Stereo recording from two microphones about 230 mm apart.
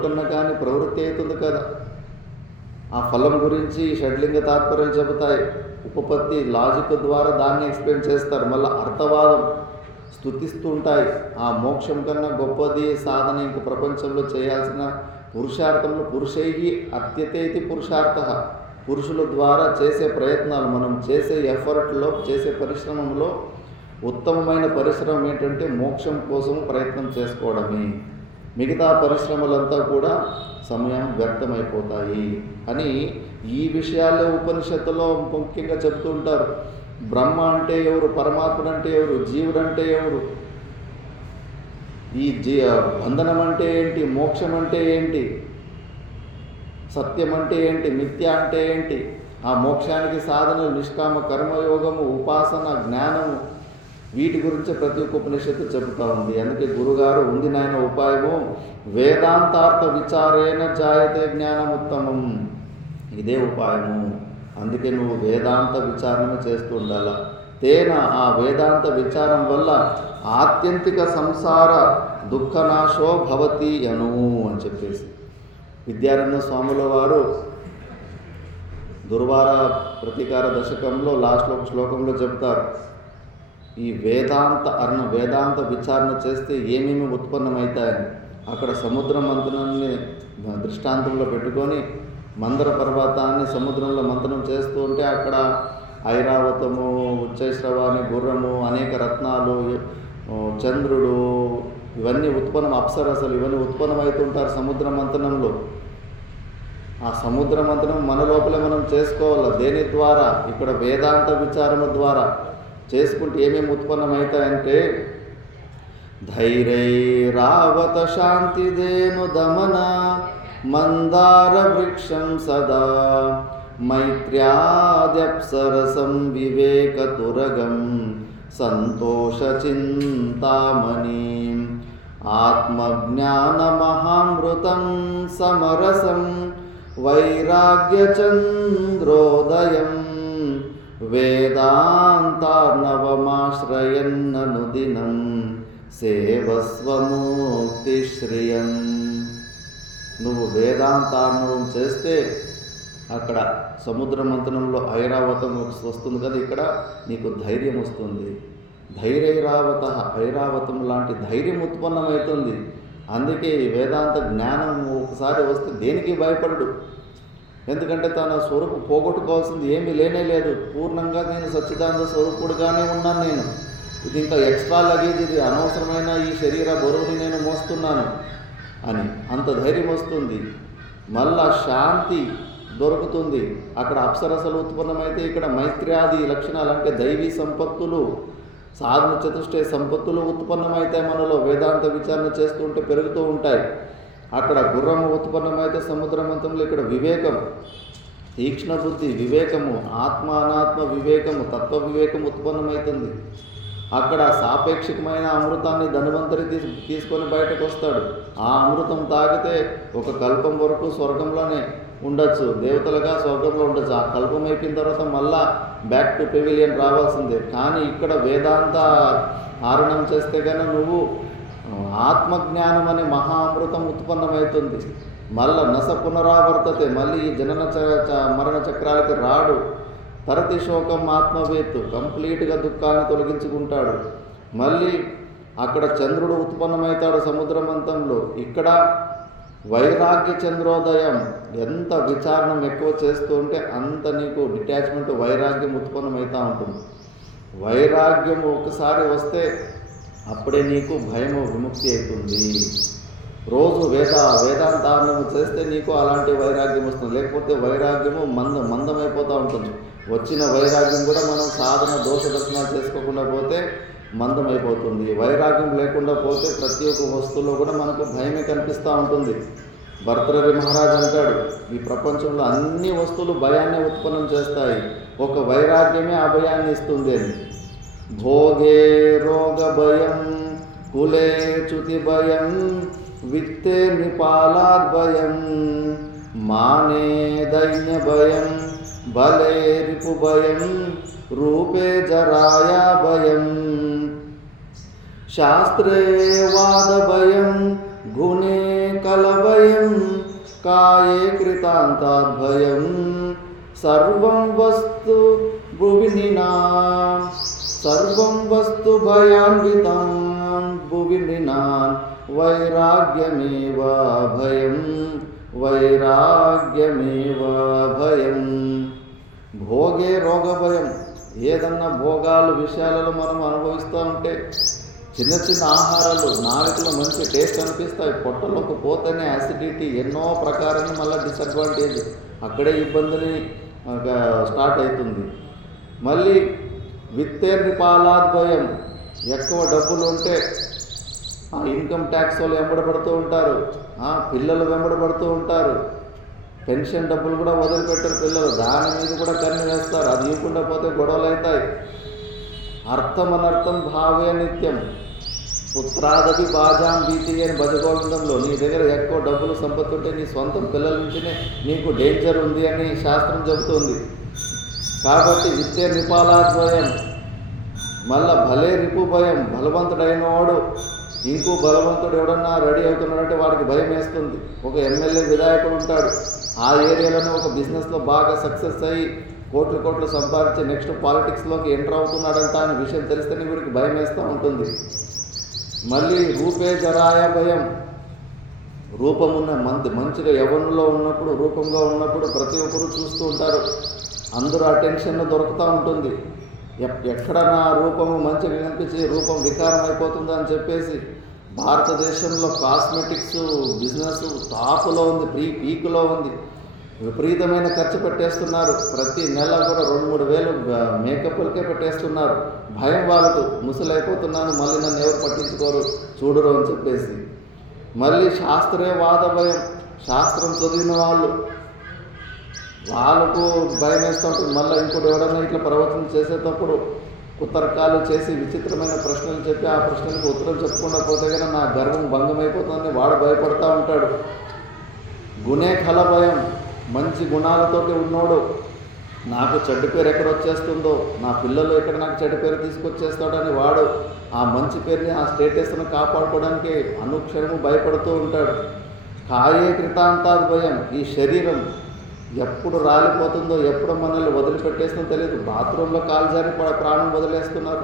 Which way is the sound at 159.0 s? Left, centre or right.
Left.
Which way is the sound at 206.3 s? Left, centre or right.
Left.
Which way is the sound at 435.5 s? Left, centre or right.
Left.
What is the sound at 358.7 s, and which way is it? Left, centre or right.
A man's voice, left.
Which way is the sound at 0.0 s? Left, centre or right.
Left.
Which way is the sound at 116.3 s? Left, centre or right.
Left.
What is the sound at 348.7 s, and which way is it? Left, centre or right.
A man's voice, centre.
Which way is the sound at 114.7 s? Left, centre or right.
Left.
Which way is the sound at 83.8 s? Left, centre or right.
Left.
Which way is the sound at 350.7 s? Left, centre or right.
Left.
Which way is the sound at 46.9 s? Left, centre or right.
Left.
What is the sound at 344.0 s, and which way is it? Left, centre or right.
A man's voice, left.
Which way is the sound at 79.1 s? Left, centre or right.
Left.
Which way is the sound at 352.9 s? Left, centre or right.
Left.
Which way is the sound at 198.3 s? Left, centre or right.
Left.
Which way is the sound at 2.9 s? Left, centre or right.
Left.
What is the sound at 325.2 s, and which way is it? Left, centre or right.
A man's voice, left.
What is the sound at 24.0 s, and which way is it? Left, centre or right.
A man's voice, left.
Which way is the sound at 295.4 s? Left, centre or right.
Left.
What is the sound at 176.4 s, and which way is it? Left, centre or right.
A man's voice, left.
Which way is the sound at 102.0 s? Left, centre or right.
Left.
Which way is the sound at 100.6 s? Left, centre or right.
Left.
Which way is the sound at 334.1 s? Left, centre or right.
Left.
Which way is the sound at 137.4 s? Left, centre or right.
Left.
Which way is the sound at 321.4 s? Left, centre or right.
Left.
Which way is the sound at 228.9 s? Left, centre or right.
Left.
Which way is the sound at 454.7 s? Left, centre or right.
Left.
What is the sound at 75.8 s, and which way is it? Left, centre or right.
Speech, left.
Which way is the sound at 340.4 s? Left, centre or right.
Centre.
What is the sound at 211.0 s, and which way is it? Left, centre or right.
A man's voice, left.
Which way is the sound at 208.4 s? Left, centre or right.
Left.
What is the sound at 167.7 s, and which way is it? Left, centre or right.
A man's voice, left.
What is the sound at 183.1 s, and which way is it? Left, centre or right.
A man's voice, left.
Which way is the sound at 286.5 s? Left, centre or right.
Left.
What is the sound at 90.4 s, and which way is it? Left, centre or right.
Speech, left.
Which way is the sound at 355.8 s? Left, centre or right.
Left.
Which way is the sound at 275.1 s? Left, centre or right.
Left.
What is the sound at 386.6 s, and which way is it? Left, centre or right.
A man's voice, left.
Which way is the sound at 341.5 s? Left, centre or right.
Left.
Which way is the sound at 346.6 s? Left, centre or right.
Left.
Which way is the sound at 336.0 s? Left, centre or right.
Left.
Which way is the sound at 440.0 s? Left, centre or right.
Left.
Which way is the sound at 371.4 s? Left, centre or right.
Left.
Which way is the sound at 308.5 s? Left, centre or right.
Left.